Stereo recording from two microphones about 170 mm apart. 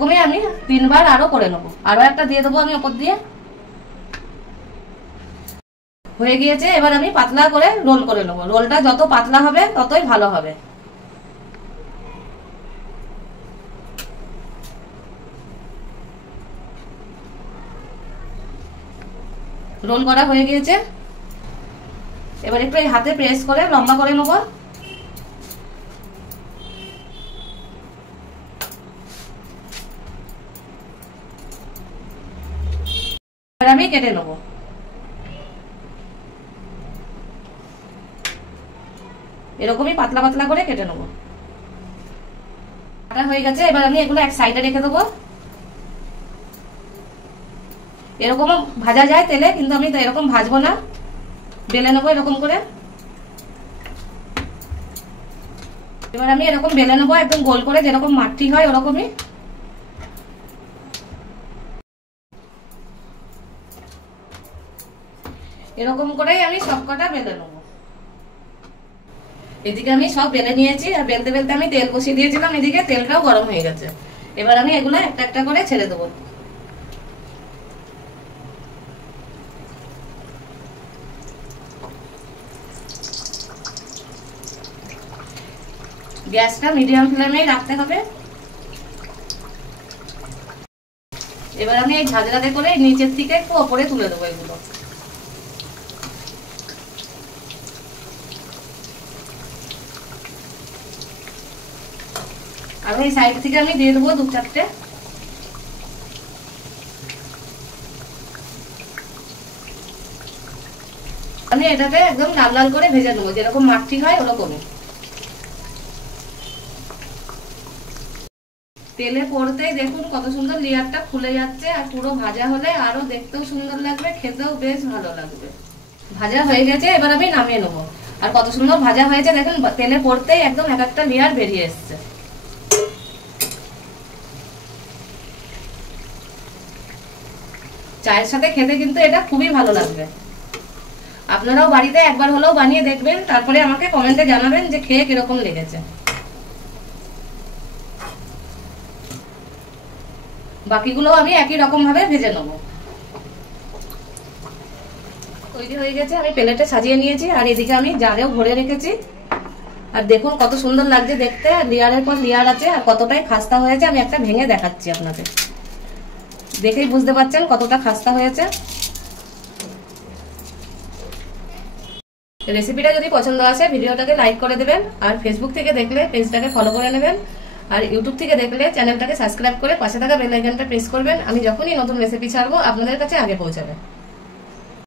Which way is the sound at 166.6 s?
65° left (ahead or behind).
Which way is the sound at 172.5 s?
55° left (ahead or behind).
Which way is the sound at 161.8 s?
55° left (ahead or behind).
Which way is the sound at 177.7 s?
55° left (ahead or behind).